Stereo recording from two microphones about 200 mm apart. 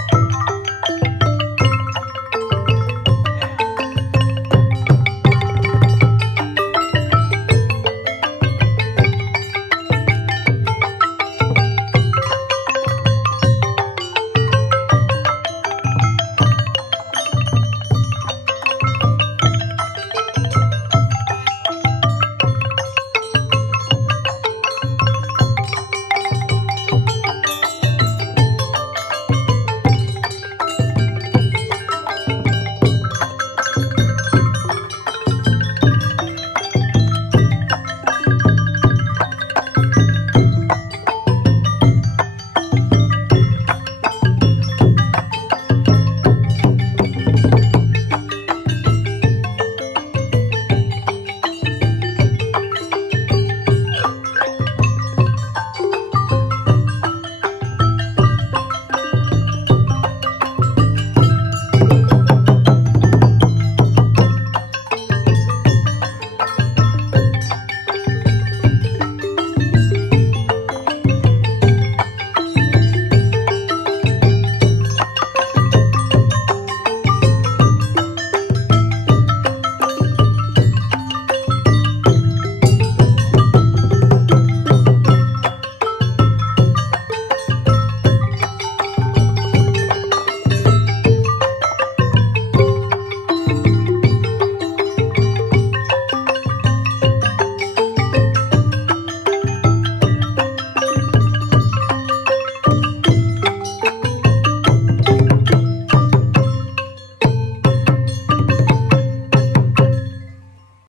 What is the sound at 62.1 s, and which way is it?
Music, 5° left (ahead or behind).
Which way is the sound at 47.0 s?
55° left (ahead or behind).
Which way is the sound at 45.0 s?
55° left (ahead or behind).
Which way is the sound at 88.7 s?
55° left (ahead or behind).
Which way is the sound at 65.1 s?
55° left (ahead or behind).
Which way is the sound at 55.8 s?
25° left (ahead or behind).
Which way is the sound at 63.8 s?
30° left (ahead or behind).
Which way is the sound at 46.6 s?
35° left (ahead or behind).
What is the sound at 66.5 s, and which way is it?
Music, 60° left (ahead or behind).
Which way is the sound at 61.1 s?
20° right (ahead or behind).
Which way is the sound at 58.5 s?
20° right (ahead or behind).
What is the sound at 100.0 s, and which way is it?
Music, 50° left (ahead or behind).